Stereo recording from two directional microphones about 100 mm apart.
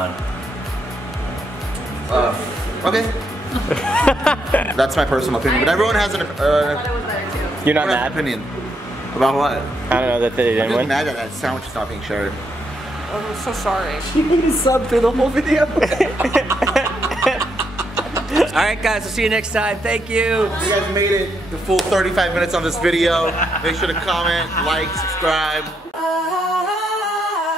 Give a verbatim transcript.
Uh, okay. That's my personal opinion, but everyone has an. Uh, I thought it was better too. You're not mad? Opinion about what? I don't know that they didn't I'm win. I'm mad that that sandwich is not being shared. Oh, I'm so sorry. She made a sub through the whole video. All right, guys. We'll see you next time. Thank you. You guys made it the full thirty-five minutes on this video. Make sure to comment, like, subscribe.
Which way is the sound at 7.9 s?
5° right (ahead or behind).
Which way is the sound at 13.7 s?
5° right (ahead or behind).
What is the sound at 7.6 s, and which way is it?
Speech, 15° right (ahead or behind).